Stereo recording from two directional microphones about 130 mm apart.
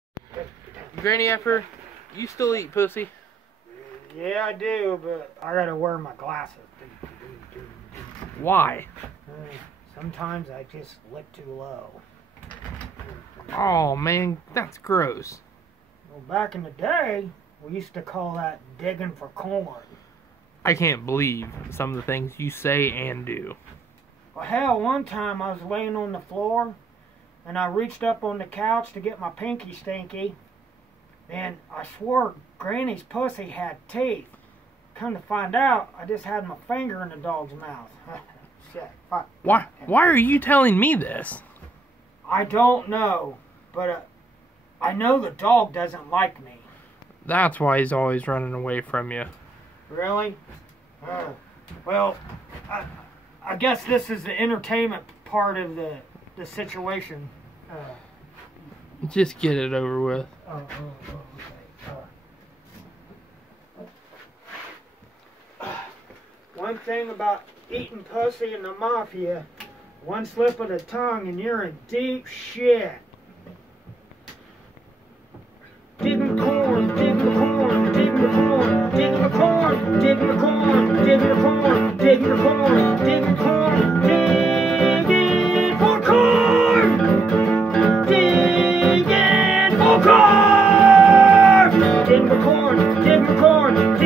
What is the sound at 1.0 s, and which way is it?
Speech, 25° left (ahead or behind).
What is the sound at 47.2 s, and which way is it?
Speech, 10° left (ahead or behind).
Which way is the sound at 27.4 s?
5° left (ahead or behind).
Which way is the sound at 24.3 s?
5° left (ahead or behind).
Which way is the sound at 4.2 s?
5° left (ahead or behind).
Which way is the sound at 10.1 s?
5° left (ahead or behind).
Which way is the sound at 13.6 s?
25° left (ahead or behind).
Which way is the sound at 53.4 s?
5° left (ahead or behind).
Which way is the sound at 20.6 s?
20° left (ahead or behind).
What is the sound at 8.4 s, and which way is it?
Speech, 15° left (ahead or behind).